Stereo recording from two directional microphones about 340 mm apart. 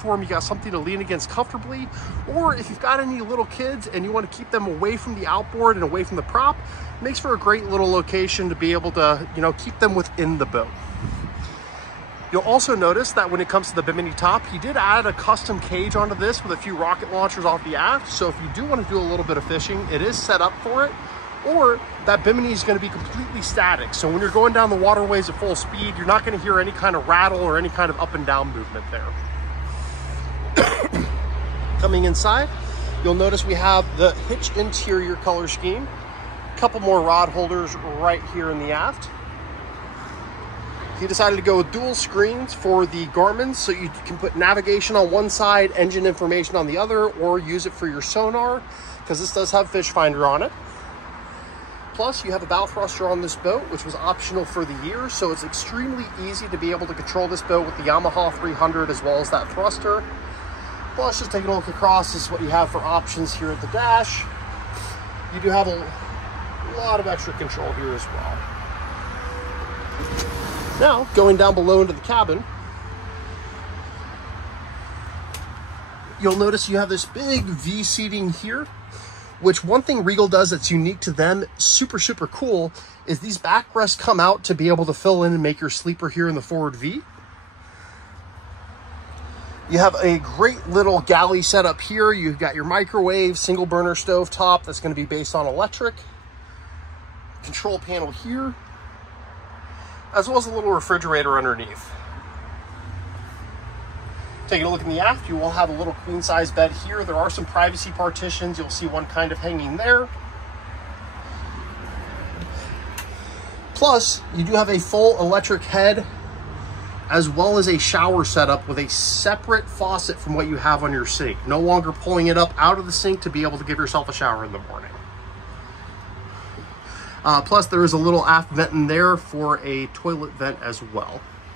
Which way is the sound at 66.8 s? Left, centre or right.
Centre.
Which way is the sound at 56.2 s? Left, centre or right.
Centre.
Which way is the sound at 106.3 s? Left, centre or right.
Centre.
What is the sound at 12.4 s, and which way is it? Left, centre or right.
Speech, centre.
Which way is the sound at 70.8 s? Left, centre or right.
Right.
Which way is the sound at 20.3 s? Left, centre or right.
Centre.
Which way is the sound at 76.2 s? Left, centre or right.
Centre.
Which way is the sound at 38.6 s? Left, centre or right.
Centre.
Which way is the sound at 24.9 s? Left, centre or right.
Centre.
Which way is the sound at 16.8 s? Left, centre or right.
Centre.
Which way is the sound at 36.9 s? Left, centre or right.
Centre.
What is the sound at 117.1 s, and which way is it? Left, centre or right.
Speech, centre.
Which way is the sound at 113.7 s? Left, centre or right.
Centre.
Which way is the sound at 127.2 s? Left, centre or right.
Centre.